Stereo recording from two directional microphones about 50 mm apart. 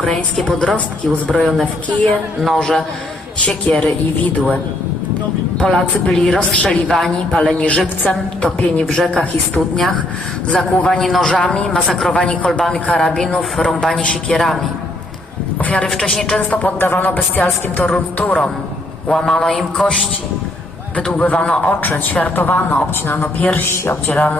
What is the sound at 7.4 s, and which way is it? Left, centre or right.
A woman's voice, left.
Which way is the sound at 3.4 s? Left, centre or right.
Left.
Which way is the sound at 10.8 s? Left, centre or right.
Left.